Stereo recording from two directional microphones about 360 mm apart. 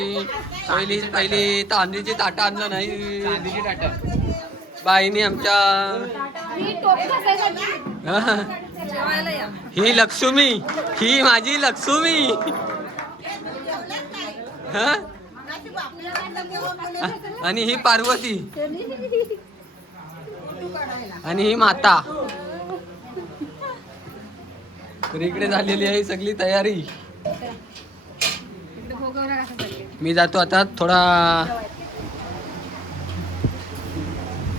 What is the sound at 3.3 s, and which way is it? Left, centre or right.
Speech, right.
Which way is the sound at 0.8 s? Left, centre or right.
Centre.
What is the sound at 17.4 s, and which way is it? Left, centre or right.
Speech, centre.